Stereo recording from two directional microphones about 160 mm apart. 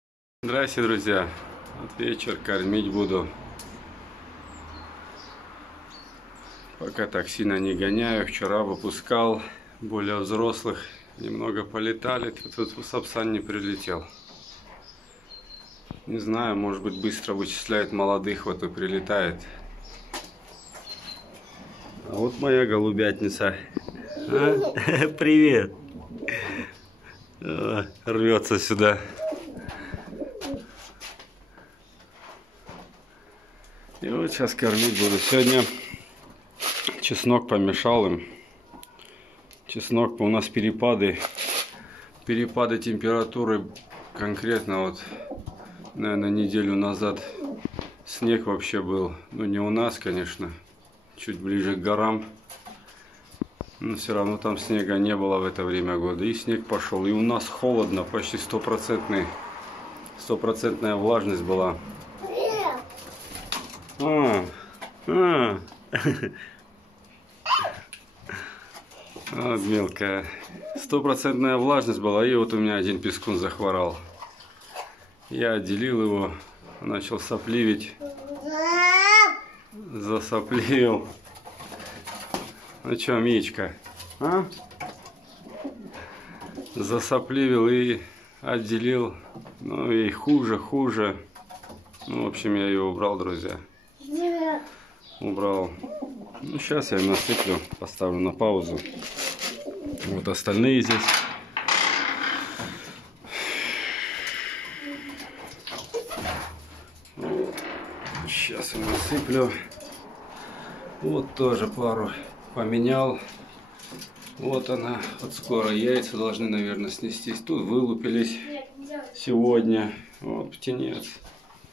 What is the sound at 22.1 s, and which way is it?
Speech, 20° right (ahead or behind).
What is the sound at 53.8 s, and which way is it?
Speech, 5° right (ahead or behind).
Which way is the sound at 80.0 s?
5° right (ahead or behind).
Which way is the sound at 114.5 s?
5° right (ahead or behind).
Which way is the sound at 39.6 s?
10° right (ahead or behind).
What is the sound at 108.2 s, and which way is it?
Drawer open or close, 10° right (ahead or behind).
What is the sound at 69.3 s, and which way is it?
Speech, 5° right (ahead or behind).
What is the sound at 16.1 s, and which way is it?
Speech, 5° right (ahead or behind).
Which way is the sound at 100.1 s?
5° right (ahead or behind).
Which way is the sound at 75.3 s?
5° right (ahead or behind).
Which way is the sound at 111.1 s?
5° right (ahead or behind).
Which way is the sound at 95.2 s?
10° right (ahead or behind).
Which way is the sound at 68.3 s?
5° right (ahead or behind).